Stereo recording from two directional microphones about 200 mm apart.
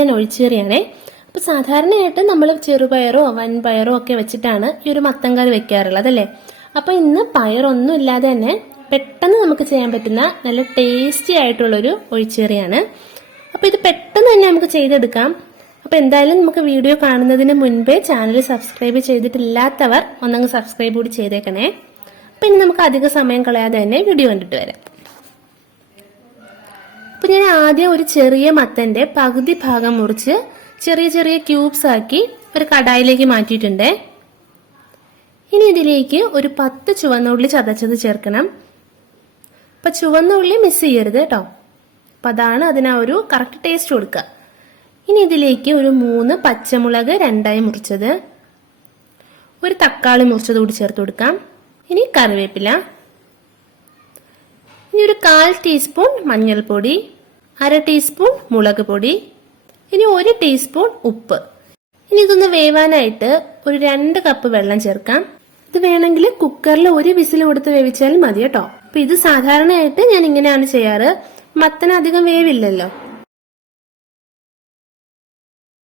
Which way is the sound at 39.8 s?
45° right (ahead or behind).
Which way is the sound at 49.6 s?
40° right (ahead or behind).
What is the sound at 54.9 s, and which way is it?
A woman's voice, 40° right (ahead or behind).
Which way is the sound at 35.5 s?
45° right (ahead or behind).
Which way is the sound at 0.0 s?
30° right (ahead or behind).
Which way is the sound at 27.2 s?
40° right (ahead or behind).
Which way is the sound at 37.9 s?
45° right (ahead or behind).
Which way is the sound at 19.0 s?
35° right (ahead or behind).